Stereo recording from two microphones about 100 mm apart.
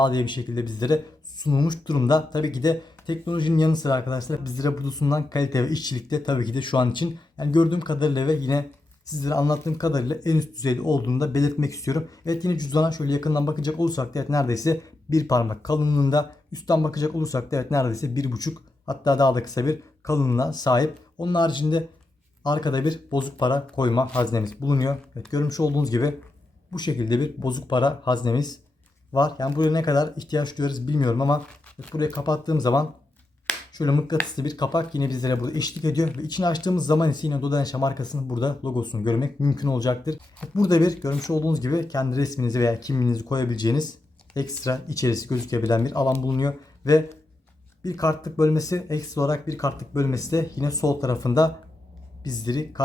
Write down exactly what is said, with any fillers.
diye bir şekilde bizlere sunulmuş durumda. Tabii ki de teknolojinin yanı sıra arkadaşlar bizlere burada sunulan kalite ve işçilikte tabii ki de şu an için yani gördüğüm kadarıyla ve yine sizlere anlattığım kadarıyla en üst düzeyde olduğunu da belirtmek istiyorum. Evet, yine cüzdana şöyle yakından bakacak olursak da evet neredeyse bir parmak kalınlığında. Üstten bakacak olursak da evet neredeyse bir buçuk, hatta daha da kısa bir kalınlığına sahip. Onun haricinde arkada bir bozuk para koyma haznemiz bulunuyor. Evet, görmüş olduğunuz gibi bu şekilde bir bozuk para haznemiz var. Yani buraya ne kadar ihtiyaç duyarız bilmiyorum ama evet, burayı kapattığım zaman şöyle mıknatıslı bir kapak yine bizlere burada eşlik ediyor. Ve içini açtığımız zaman ise yine Dodenşa markasının burada logosunu görmek mümkün olacaktır. Burada bir görmüş olduğunuz gibi kendi resminizi veya kimliğinizi koyabileceğiniz ekstra içerisi gözükebilen bir alan bulunuyor. Ve bir kartlık bölmesi, ekstra olarak bir kartlık bölmesi de yine sol tarafında bizleri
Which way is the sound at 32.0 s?
45° left (ahead or behind).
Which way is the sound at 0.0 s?
45° left (ahead or behind).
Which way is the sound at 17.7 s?
35° left (ahead or behind).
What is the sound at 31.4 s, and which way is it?
Speech, 10° left (ahead or behind).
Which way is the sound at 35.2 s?
40° left (ahead or behind).